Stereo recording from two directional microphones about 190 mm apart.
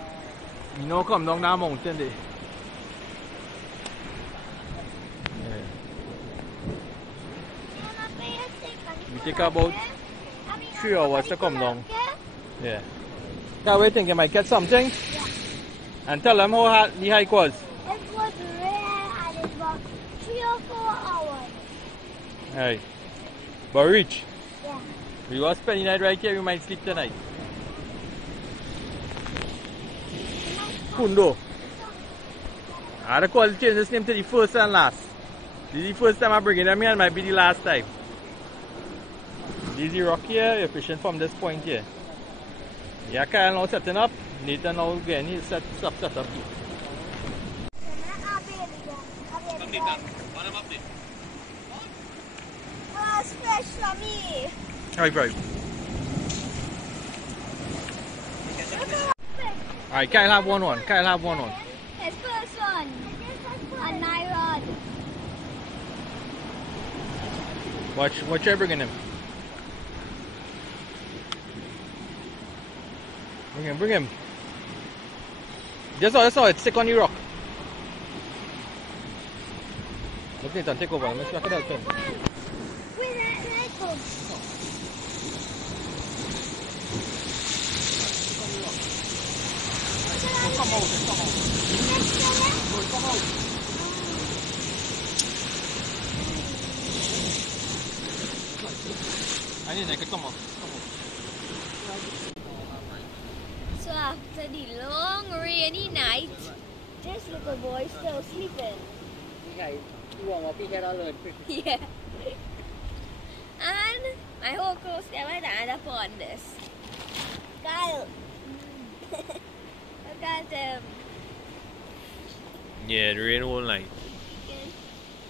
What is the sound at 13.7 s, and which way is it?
Speech, 20° right (ahead or behind).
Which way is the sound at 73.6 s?
10° right (ahead or behind).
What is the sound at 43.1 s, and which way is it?
Speech, 10° right (ahead or behind).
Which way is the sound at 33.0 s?
15° right (ahead or behind).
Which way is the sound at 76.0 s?
15° right (ahead or behind).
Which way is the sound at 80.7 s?
10° right (ahead or behind).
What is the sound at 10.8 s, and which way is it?
Speech, 10° right (ahead or behind).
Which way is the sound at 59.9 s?
5° right (ahead or behind).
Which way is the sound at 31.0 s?
15° right (ahead or behind).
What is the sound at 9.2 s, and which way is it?
Speech, 10° right (ahead or behind).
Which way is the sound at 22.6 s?
10° right (ahead or behind).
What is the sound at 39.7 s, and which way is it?
Speech, 10° right (ahead or behind).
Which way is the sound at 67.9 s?
20° right (ahead or behind).